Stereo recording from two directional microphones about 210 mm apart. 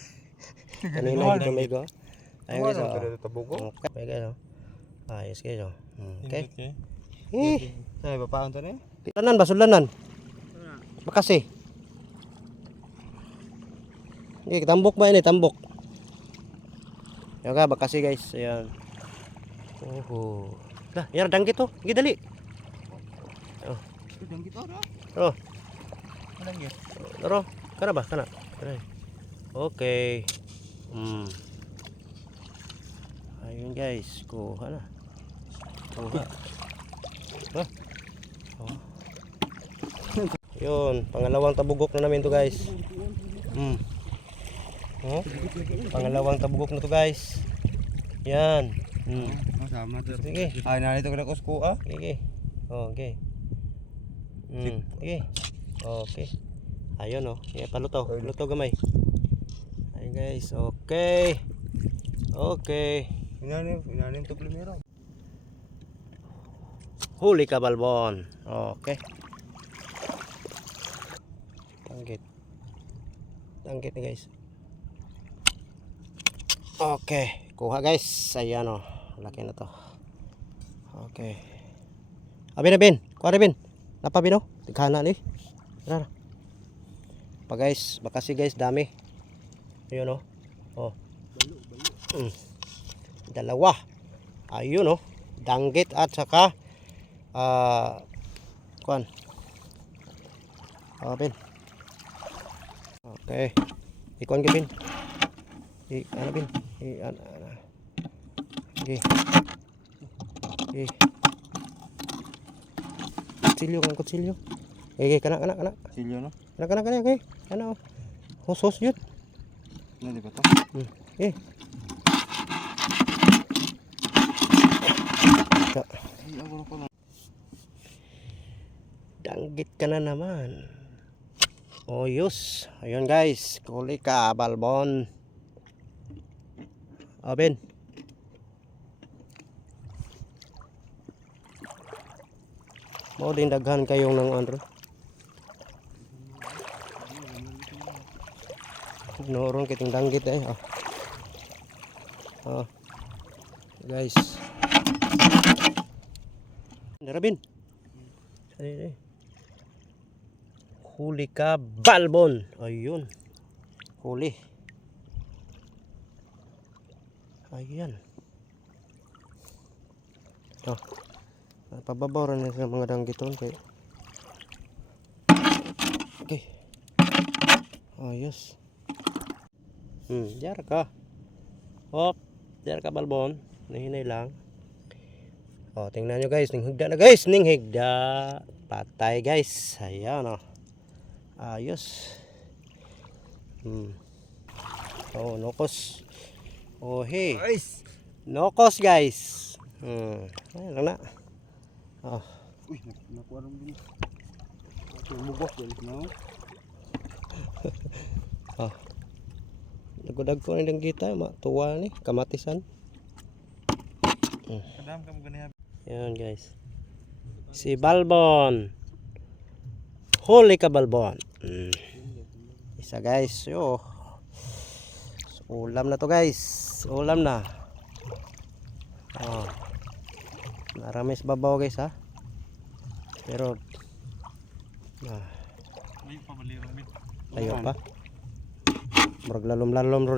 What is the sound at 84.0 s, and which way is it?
Speech, 10° left (ahead or behind).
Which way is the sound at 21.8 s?
5° right (ahead or behind).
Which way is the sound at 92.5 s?
15° left (ahead or behind).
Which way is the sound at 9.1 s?
10° right (ahead or behind).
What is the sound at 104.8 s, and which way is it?
Boat, centre (ahead or behind).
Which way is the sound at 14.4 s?
20° right (ahead or behind).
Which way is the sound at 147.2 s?
30° left (ahead or behind).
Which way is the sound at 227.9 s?
30° left (ahead or behind).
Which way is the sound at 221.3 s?
Centre (ahead or behind).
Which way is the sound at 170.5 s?
25° left (ahead or behind).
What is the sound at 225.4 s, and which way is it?
Speech, 20° left (ahead or behind).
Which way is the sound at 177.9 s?
25° left (ahead or behind).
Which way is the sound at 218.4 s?
5° right (ahead or behind).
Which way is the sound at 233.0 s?
35° left (ahead or behind).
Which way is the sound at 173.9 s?
5° left (ahead or behind).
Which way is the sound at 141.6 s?
5° left (ahead or behind).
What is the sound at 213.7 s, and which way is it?
Wood, centre (ahead or behind).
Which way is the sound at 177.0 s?
Centre (ahead or behind).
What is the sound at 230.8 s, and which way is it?
Speech, 5° left (ahead or behind).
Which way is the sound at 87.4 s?
5° left (ahead or behind).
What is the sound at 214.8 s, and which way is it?
A man's voice, 10° right (ahead or behind).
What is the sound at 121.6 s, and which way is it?
Patter, 5° right (ahead or behind).